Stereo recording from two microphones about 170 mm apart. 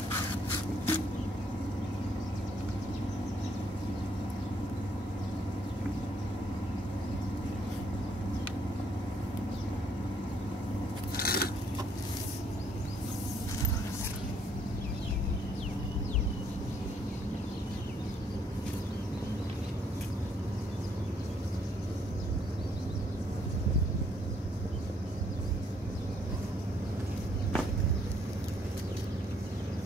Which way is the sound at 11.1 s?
60° left (ahead or behind).